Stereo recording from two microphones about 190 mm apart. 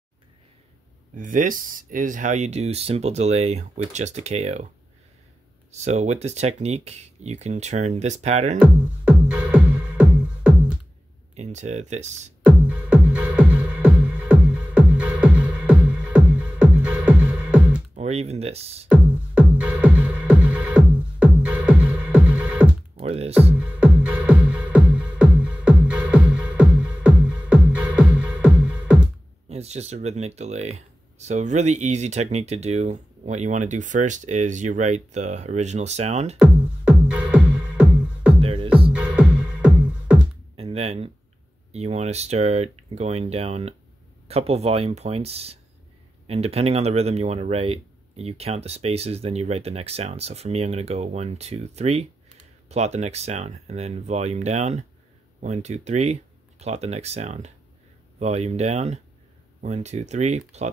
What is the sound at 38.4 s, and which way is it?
Music, 30° right (ahead or behind).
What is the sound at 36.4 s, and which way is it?
Music, 5° right (ahead or behind).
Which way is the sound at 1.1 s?
45° right (ahead or behind).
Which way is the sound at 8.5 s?
5° right (ahead or behind).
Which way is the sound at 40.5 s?
30° right (ahead or behind).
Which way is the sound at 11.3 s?
40° right (ahead or behind).